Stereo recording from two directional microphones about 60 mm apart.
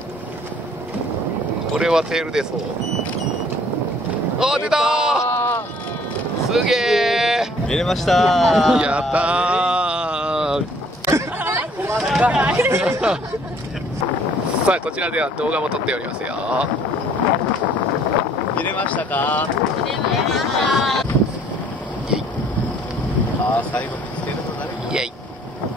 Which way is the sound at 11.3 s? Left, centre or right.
Right.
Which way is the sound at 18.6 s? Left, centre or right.
Left.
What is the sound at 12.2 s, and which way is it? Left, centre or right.
Speech, right.